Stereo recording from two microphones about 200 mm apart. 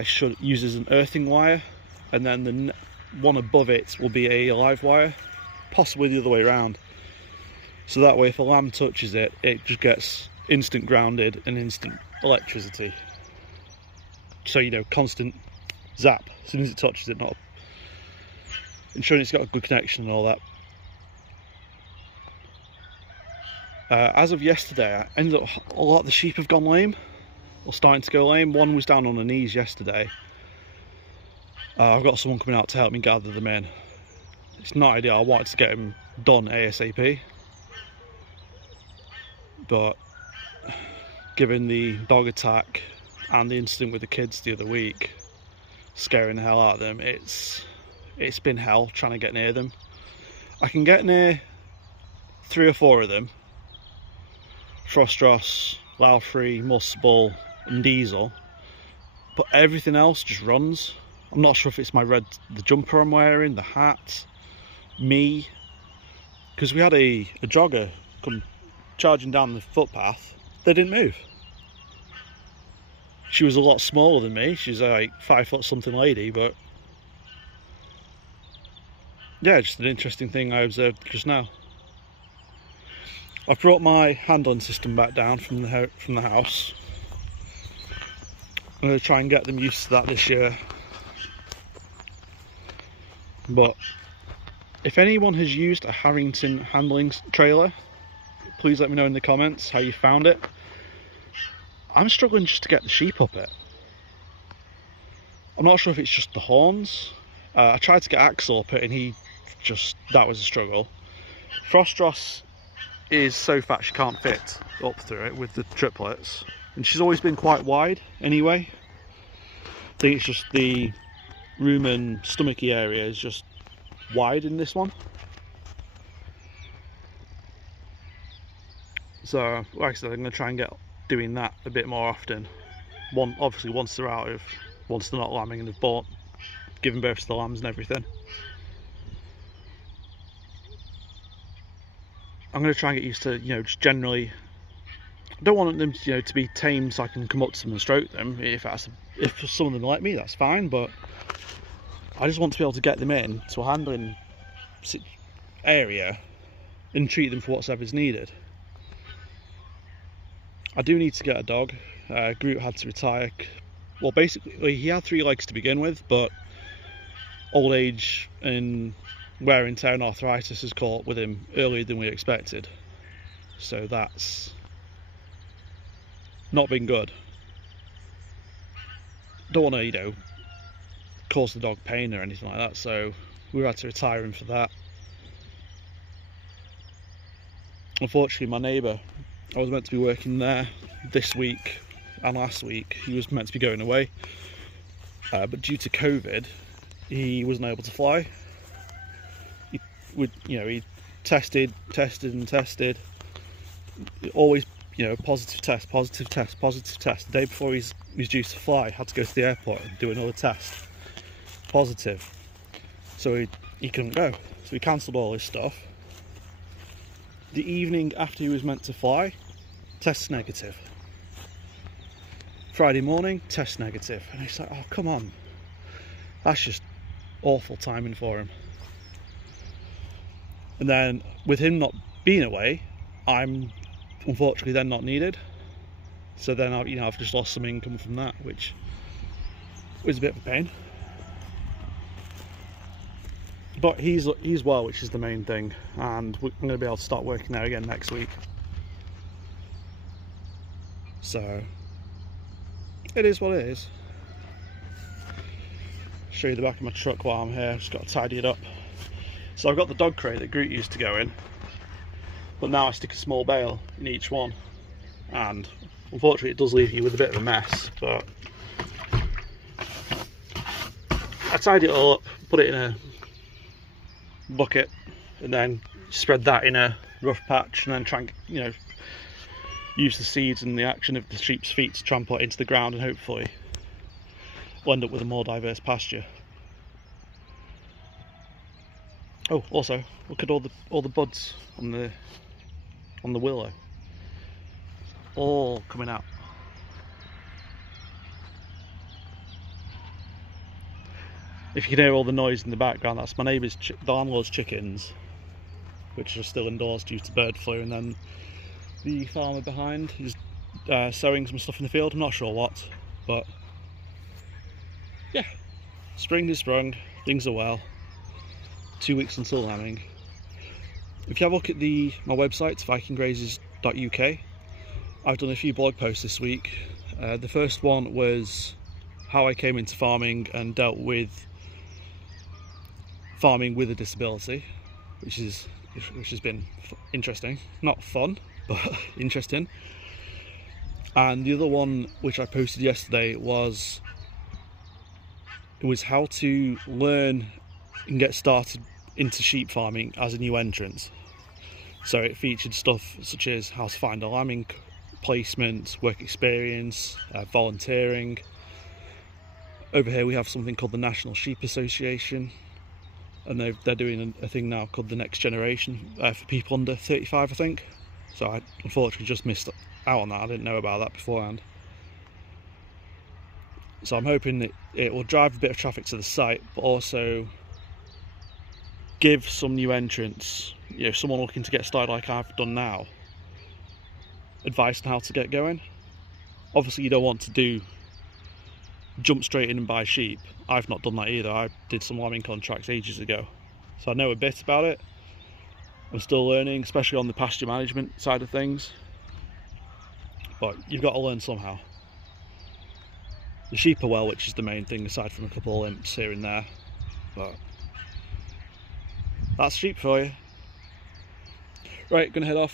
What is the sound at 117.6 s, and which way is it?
Speech, 35° right (ahead or behind).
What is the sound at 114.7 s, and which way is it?
Speech, 15° right (ahead or behind).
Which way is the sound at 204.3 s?
45° right (ahead or behind).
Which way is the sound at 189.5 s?
60° right (ahead or behind).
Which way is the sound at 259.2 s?
35° right (ahead or behind).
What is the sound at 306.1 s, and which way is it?
Speech, 45° right (ahead or behind).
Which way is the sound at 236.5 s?
60° right (ahead or behind).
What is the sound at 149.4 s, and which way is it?
Speech, 45° right (ahead or behind).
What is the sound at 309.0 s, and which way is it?
Speech, 55° right (ahead or behind).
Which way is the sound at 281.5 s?
40° right (ahead or behind).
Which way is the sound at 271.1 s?
20° right (ahead or behind).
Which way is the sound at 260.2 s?
15° right (ahead or behind).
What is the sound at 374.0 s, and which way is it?
Speech, 50° right (ahead or behind).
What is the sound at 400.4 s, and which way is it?
Speech, 45° right (ahead or behind).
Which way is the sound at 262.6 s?
25° right (ahead or behind).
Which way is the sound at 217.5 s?
45° right (ahead or behind).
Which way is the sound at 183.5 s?
65° right (ahead or behind).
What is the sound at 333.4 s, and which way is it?
Speech, 50° right (ahead or behind).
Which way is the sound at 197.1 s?
40° right (ahead or behind).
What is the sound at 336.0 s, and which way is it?
Speech, 55° right (ahead or behind).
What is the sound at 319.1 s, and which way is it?
Speech, 55° right (ahead or behind).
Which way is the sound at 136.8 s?
5° right (ahead or behind).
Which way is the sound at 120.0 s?
45° right (ahead or behind).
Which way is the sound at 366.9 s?
45° right (ahead or behind).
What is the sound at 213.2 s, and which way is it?
Speech, 50° right (ahead or behind).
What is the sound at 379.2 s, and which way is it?
Speech, 35° right (ahead or behind).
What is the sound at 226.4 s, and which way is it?
Speech, 55° right (ahead or behind).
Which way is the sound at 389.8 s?
40° right (ahead or behind).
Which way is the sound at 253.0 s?
55° right (ahead or behind).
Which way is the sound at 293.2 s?
20° right (ahead or behind).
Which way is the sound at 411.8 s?
50° right (ahead or behind).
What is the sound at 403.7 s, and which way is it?
Speech, 45° right (ahead or behind).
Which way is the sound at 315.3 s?
50° right (ahead or behind).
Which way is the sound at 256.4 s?
45° right (ahead or behind).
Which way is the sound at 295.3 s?
25° right (ahead or behind).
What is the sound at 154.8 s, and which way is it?
A man's voice, 40° right (ahead or behind).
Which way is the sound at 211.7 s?
45° right (ahead or behind).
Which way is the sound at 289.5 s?
30° right (ahead or behind).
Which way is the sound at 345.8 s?
55° right (ahead or behind).